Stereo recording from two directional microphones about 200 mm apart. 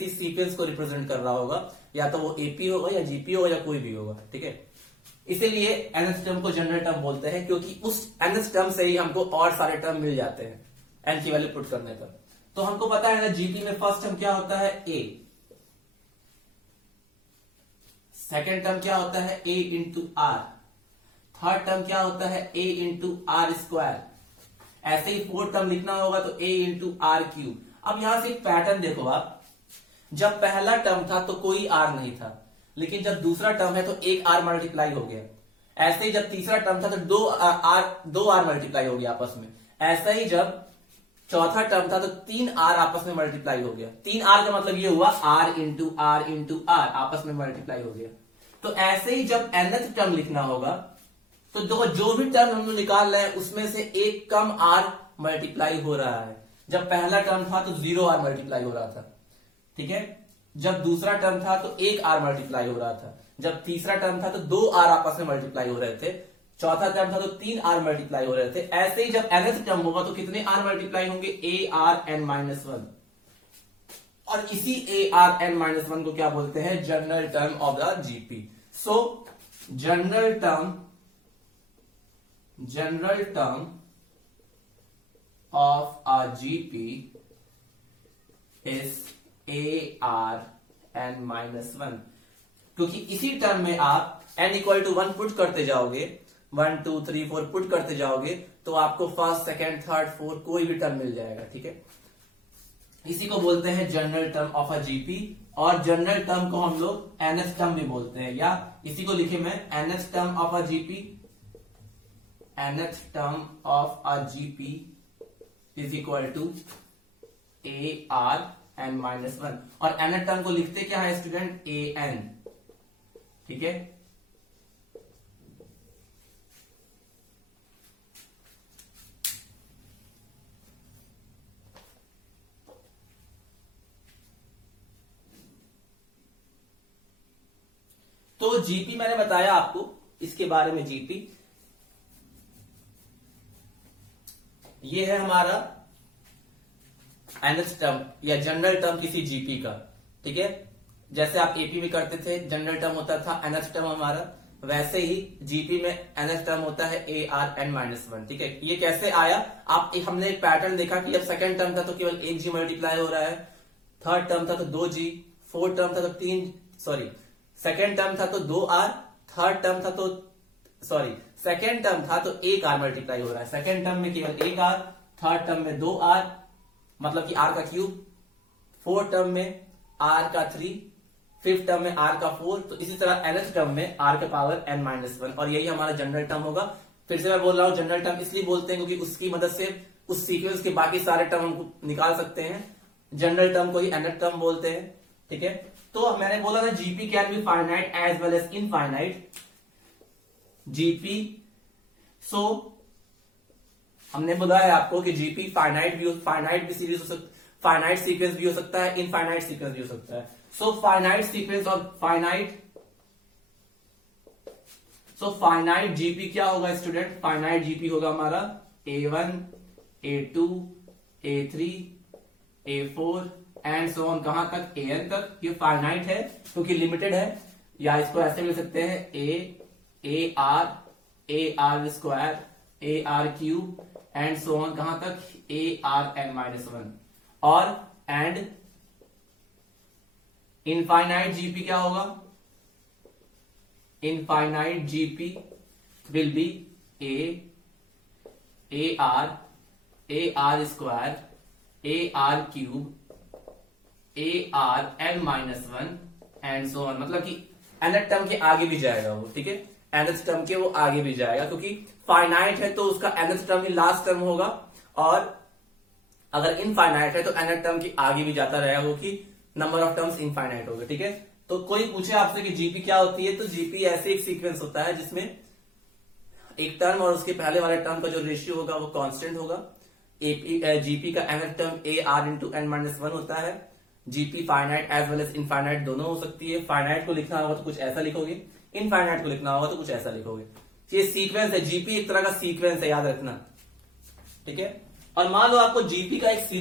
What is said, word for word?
इस सीक्वेंस को रिप्रेजेंट कर रहा होगा, या तो वो एपी होगा या जीपी होगा या कोई भी होगा, ठीक है। इसीलिए nth टर्म को जनरल टर्म बोलते हैं, क्योंकि उस nth टर्म से ही हमको और सारे टर्म मिल जाते हैं n की वैल्यू पुट करने पर। तो हमको पता है ना जीपी में फर्स्ट टर्म क्या होता है a, सेकेंड टर्म क्या होता है a into are, third term क्या होता है a इंटू आर स्क्वायर, ऐसे ही फोर्थ टर्म लिखना होगा तो a इंटू आर क्यूब। अब यहां से एक पैटर्न देखो आप, जब पहला टर्म था तो कोई आर नहीं था, लेकिन जब दूसरा टर्म है तो एक आर मल्टीप्लाई हो गया। ऐसे ही जब तीसरा टर्म था तो दो आर दो आर मल्टीप्लाई हो गया आपस में। ऐसा ही जब चौथा टर्म था तो तीन आर आपस में मल्टीप्लाई हो गया। तीन आर का मतलब ये हुआ are into are into are आपस में मल्टीप्लाई हो गया। तो ऐसे ही जब nth टर्म लिखना होगा तो देखो जो भी टर्म हम लोग निकाल रहे हैं उसमें से एक कम आर मल्टीप्लाई हो रहा है। जब पहला टर्म था तो जीरो आर मल्टीप्लाई हो रहा था, ठीक है। जब दूसरा टर्म था तो एक आर मल्टीप्लाई हो रहा था। जब तीसरा टर्म था तो दो आर आपस में मल्टीप्लाई हो रहे थे। चौथा टर्म था तो तीन आर मल्टीप्लाई हो रहे थे। ऐसे ही जब nth टर्म होगा तो कितने आर मल्टीप्लाई होंगे, A R N minus one. और इसी A R N minus one को क्या बोलते हैं, general term of the GP. So general term general term of a GP is A R N minus one, क्योंकि इसी term में आप n equal to one put करते जाओगे, one two three four put करते जाओगे तो आपको फर्स्ट सेकेंड थर्ड फोर्थ कोई भी टर्म मिल जाएगा, ठीक है। इसी को बोलते हैं general term of a GP. और जनरल टर्म को हम लोग nth टर्म भी बोलते हैं, या इसी को लिखे मैं nth term of a GP. nth term of a GP is equal to A R N minus one. और nth टर्म को लिखते क्या है स्टूडेंट, ए एन, ठीक है। तो जीपी मैंने बताया आपको इसके बारे में। जीपी ये है हमारा nth टर्म या जनरल टर्म किसी जीपी का, ठीक है। जैसे आप एपी में करते थे जनरल टर्म होता था nth टर्म हमारा, वैसे ही जीपी में nth टर्म होता है A R N minus one, ठीक है। ये कैसे आया, आप हमने एक पैटर्न देखा कि जब सेकंड टर्म था तो केवल एक जी मल्टीप्लाई हो रहा है, थर्ड टर्म था तो दो जी, फोर्थ टर्म था तो तीन सॉरी सेकेंड टर्म था तो दो आर, थर्ड टर्म था तो सॉरी सेकेंड टर्म था तो एक आर मल्टीप्लाई हो रहा है। सेकेंड टर्म में केवल एक आर, थर्ड टर्म में दो आर मतलब कि आर का क्यूब, फोर्थ टर्म में आर का थ्री, फिफ्थ टर्म में आर का फोर। तो इसी तरह nth टर्म में आर का पावर एन माइनस वन, और यही हमारा जनरल टर्म होगा। फिर से मैं बोल रहा हूं जनरल टर्म इसलिए बोलते हैं क्योंकि उसकी मदद से उस सीक्वेंस के बाकी सारे टर्म हम निकाल सकते हैं। जनरल टर्म को ही nth टर्म बोलते हैं, ठीक है। तो मैंने बोला था GP can be finite as well as infinite. GP सो हमने बोला है आपको कि जीपी फाइनाइट भी फाइनाइट भी सीरीज हो सकता है, फाइनाइट सीक्वेंस भी हो सकता है, इनफाइनाइट सीक्वेंस भी हो सकता है। सो फाइनाइट सीक्वेंस और फाइनाइट सो फाइनाइट जीपी क्या होगा स्टूडेंट, फाइनाइट जीपी होगा हमारा ए one, A to, A three, A four and so on, कहां तक, ए एन तक। ये फाइनाइट है क्योंकि लिमिटेड है, या इसको ऐसे मिल सकते हैं ए A R A R square A R cube and so on, कहां तक, A R N minus one. और एंड इनफाइनाइट जीपी क्या होगा, infinite GP will be A A R A R square A R cube A R N minus one and so on. मतलब कि nth term के आगे भी जाएगा वो, ठीक है। nth टर्म के वो आगे भी जाएगा क्योंकि फाइनाइट है तो उसका nth टर्म ही लास्ट टर्म होगा, और अगर इनफाइनाइट है तो nth टर्म के आगे भी जाता रहेगा वो कि नंबर ऑफ टर्म्स इनफाइनाइट होगा, ठीक है। तो कोई पूछे आपसे कि जीपी क्या होती है, तो जीपी ऐसे एक सीक्वेंस होता है जिसमें एक टर्म और उसके पहले वाले टर्म का जो रेशियो होगा वो कांस्टेंट होगा। जीपी का nth term A R into N minus one होता है। GP finite as well as infinite दोनों हो सकती है। फाइनाइट को लिखना होगा तो कुछ ऐसा लिखोगे, इनफाइनाइट को लिखना होगा तो कुछ ऐसा लिखोगे। ये सीक्वेंस है, जीपी एक तरह का सीक्वेंस है, याद रखना, ठीक है। और मान लो आपको जीपी का एक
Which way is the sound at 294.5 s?
20° right (ahead or behind).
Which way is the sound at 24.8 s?
15° right (ahead or behind).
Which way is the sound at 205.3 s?
15° right (ahead or behind).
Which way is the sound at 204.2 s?
10° right (ahead or behind).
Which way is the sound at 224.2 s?
Centre (ahead or behind).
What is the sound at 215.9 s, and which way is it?
Speech, centre (ahead or behind).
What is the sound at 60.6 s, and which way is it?
A man's voice, 20° right (ahead or behind).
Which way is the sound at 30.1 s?
20° right (ahead or behind).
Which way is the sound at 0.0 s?
15° right (ahead or behind).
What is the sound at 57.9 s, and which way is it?
Speech, 20° right (ahead or behind).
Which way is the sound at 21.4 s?
15° right (ahead or behind).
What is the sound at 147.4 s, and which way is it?
Speech, 15° right (ahead or behind).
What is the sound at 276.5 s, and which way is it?
Speech, 10° right (ahead or behind).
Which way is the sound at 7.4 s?
15° right (ahead or behind).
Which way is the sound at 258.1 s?
15° right (ahead or behind).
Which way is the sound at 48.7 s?
15° right (ahead or behind).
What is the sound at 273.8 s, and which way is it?
Speech, 10° right (ahead or behind).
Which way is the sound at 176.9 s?
15° right (ahead or behind).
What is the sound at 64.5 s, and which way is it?
A man's voice, 20° right (ahead or behind).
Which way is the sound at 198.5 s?
10° right (ahead or behind).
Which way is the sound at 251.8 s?
Centre (ahead or behind).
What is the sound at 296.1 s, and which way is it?
Speech, 25° right (ahead or behind).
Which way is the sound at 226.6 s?
15° right (ahead or behind).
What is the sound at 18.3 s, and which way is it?
Speech, 15° right (ahead or behind).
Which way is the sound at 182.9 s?
20° right (ahead or behind).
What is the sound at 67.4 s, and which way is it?
A man's voice, 15° right (ahead or behind).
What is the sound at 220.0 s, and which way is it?
Speech, centre (ahead or behind).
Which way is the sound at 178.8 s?
15° right (ahead or behind).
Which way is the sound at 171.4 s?
15° right (ahead or behind).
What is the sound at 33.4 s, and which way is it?
Speech, 20° right (ahead or behind).